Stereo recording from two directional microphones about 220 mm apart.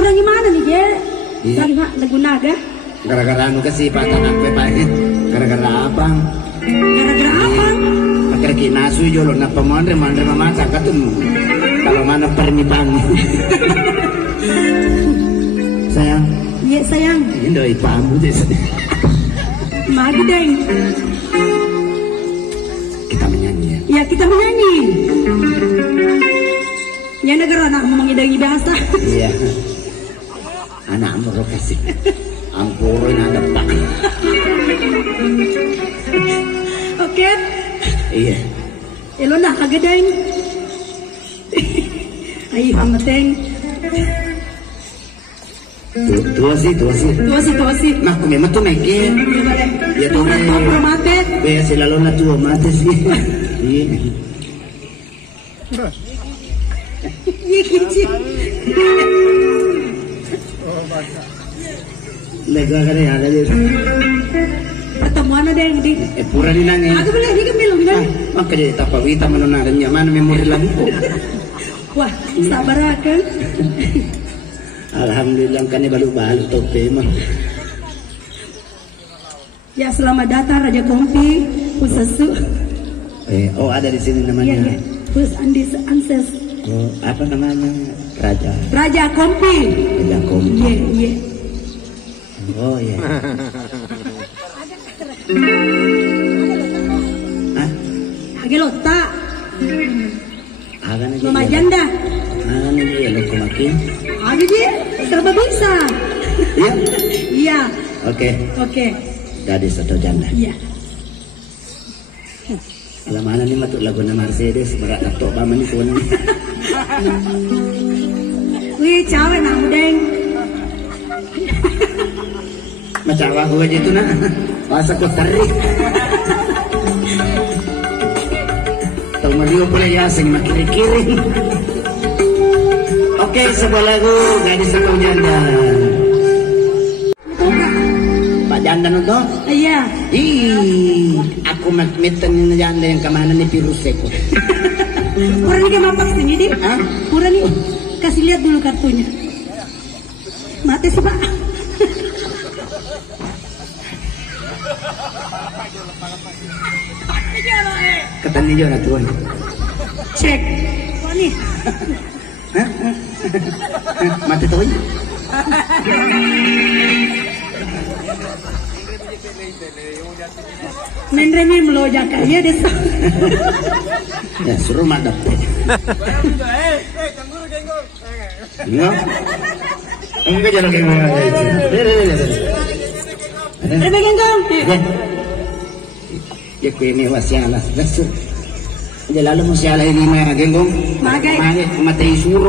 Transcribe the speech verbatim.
Orang gimana nih dia? Karena lagu naga. Gara-gara anu kesipatan apa Pak? Gara-gara abang. Gara-gara abang? Pakai kinasu jolo na pemondre mondre memasak katun. Kalau mana pernipang. Sayang. Iya sayang. Ini doi pamu deh. Magi deng. Kita menyanyi ya. Iya kita menyanyi. Ya negara anak mengidangi bahasa. Iya. Anak merokasi. Ampurin ada pak. Oke. Iya. Elo nak kagedeng. Ayo pamateng. Tua sih, tua sih. Tua sih, tua sih. Nah, kami mah tuh mekin. Iya boleh. Ya tuh mah mate. Be selalu na tua mate sih. Iya. Iya kecil. Lega kare ada dia. Pertemuan ada yang di. Eh pura di nangis. Aku boleh di kemil bilang. Maka jadi tak pawita menona dan nyaman memori lagi. Wah, sabar kan. Alhamdulillah kan balu-balu tope mah. Ya selamat datang Raja Kompi Pusasu. Eh, oh ada di sini namanya. Iya, ya. Pus Andis Anses. Oh, apa namanya? Raja. Raja Kompi. Raja Kompi. Iya, iya. Oh iya. Hah? Agelota. Agak nih. Mama janda. Agak nih ya lo kumakin. Agak dia serba bisa. Iya. Iya. Oke. Oke. Gadis atau janda. Iya. Alam mana nih matuk lagu na Mercedes berat atau apa nih pun. Wih cawe nak mudeng. Macam aku aja itu nak. Masa kau tarik. Kalau Mario pula ya asing makin kiri. Oke sebuah lagu gadis atau janda. Pak janda nonton? Iya. Ih, aku meten janda yang kemana nih virus aku. Kurang dia mapak sini deh. Hah? Kurang nih. Kasih lihat dulu kartunya. Mati sih Pak. Katanya juga tuan. Cek. Wah nih. Hah? Mati tuh. Menremi melojak ya deh. Ya suruh madap. Enggak. Enggak jalan kayak mana. Reme genggam. Ya kue ini wasialah. Lalu lalu musialah ini mah genggam. Magai. Mati suruh.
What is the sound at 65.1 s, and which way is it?
A man's voice, 50° left (ahead or behind).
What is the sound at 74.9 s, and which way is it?
A man's voice, 50° left (ahead or behind).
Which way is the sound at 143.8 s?
45° left (ahead or behind).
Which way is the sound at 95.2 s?
45° left (ahead or behind).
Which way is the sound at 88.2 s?
45° left (ahead or behind).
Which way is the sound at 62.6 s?
45° left (ahead or behind).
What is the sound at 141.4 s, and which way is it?
A man's voice, 45° left (ahead or behind).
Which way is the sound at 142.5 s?
45° left (ahead or behind).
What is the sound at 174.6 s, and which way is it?
A man's voice, 45° left (ahead or behind).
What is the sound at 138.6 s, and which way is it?
A woman's voice, 45° left (ahead or behind).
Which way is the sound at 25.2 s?
45° left (ahead or behind).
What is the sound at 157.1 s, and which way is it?
Speech, 45° left (ahead or behind).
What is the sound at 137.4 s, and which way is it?
Music, 45° left (ahead or behind).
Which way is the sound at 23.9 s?
50° left (ahead or behind).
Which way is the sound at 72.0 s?
50° left (ahead or behind).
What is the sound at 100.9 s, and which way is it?
A woman's voice, 45° left (ahead or behind).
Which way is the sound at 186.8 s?
50° left (ahead or behind).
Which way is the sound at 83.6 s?
45° left (ahead or behind).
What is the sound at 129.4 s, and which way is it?
Music, 45° left (ahead or behind).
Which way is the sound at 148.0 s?
45° left (ahead or behind).